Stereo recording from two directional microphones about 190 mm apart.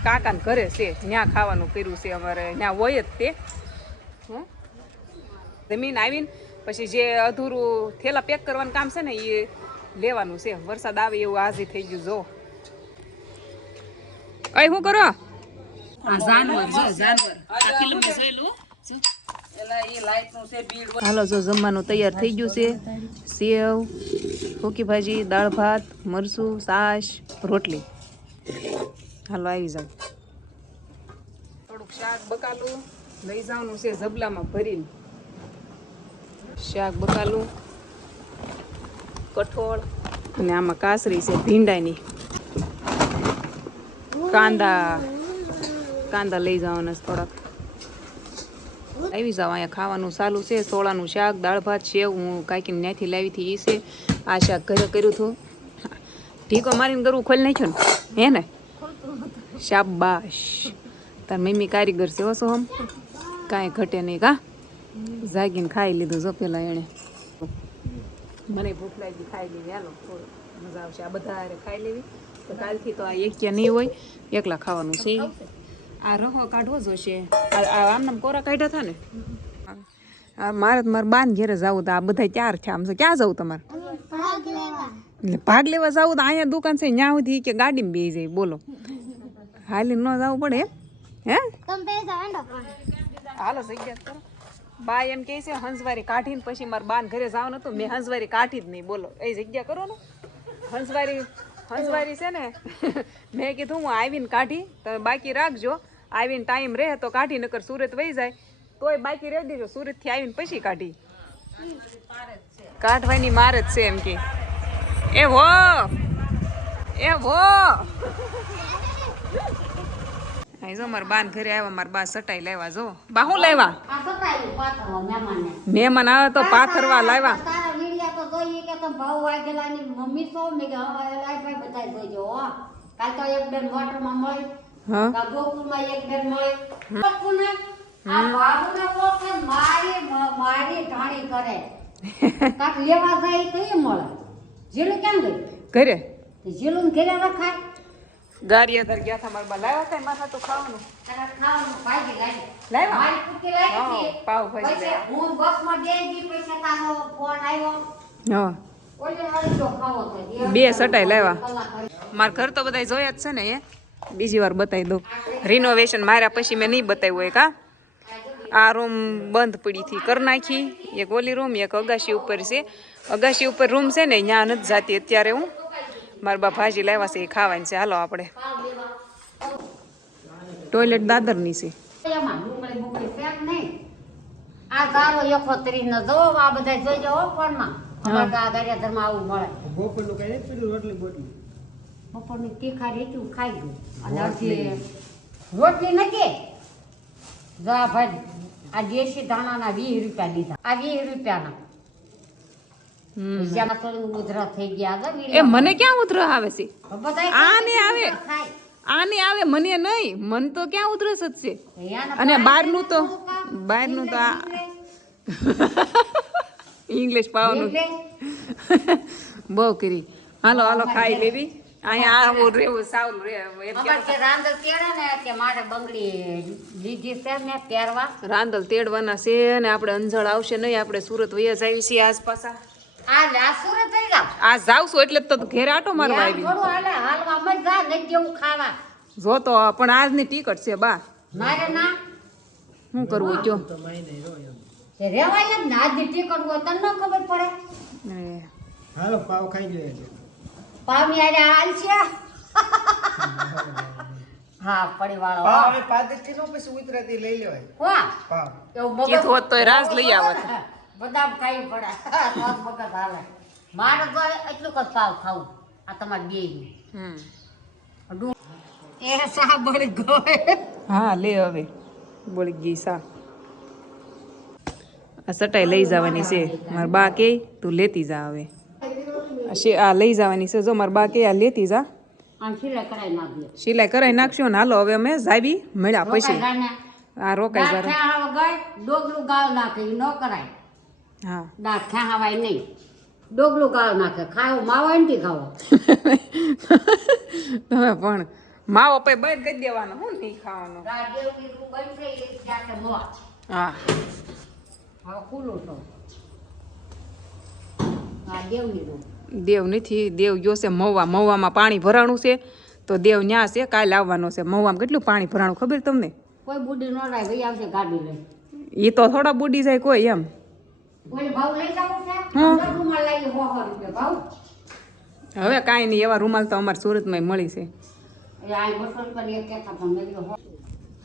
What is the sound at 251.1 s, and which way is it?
A woman's voice, 50° left (ahead or behind).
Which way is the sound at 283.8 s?
20° right (ahead or behind).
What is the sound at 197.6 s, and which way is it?
A woman's voice, 5° right (ahead or behind).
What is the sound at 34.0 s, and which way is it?
Speech, centre (ahead or behind).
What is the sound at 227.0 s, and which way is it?
A woman's voice, 5° right (ahead or behind).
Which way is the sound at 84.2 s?
20° right (ahead or behind).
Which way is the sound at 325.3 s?
5° right (ahead or behind).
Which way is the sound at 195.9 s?
30° right (ahead or behind).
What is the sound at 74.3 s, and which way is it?
A woman's voice, 5° left (ahead or behind).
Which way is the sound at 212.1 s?
20° right (ahead or behind).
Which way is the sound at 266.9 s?
15° right (ahead or behind).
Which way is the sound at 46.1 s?
5° right (ahead or behind).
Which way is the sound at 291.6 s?
Centre (ahead or behind).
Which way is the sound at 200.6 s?
Centre (ahead or behind).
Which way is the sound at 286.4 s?
5° right (ahead or behind).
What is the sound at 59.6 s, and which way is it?
Speech, 5° right (ahead or behind).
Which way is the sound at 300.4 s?
Centre (ahead or behind).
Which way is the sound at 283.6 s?
20° right (ahead or behind).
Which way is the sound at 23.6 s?
15° right (ahead or behind).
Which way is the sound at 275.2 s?
5° right (ahead or behind).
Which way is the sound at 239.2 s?
15° right (ahead or behind).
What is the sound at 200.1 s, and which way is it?
A woman's voice, 15° right (ahead or behind).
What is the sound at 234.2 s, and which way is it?
A woman's voice, 5° right (ahead or behind).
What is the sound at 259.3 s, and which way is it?
A woman's voice, 15° right (ahead or behind).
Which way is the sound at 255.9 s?
50° right (ahead or behind).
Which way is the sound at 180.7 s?
15° right (ahead or behind).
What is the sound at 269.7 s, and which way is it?
A man's voice, 45° left (ahead or behind).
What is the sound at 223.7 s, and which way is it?
A woman's voice, 60° right (ahead or behind).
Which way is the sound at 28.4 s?
10° right (ahead or behind).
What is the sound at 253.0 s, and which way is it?
Snicker, centre (ahead or behind).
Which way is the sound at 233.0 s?
65° right (ahead or behind).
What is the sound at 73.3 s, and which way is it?
A woman's voice, 10° right (ahead or behind).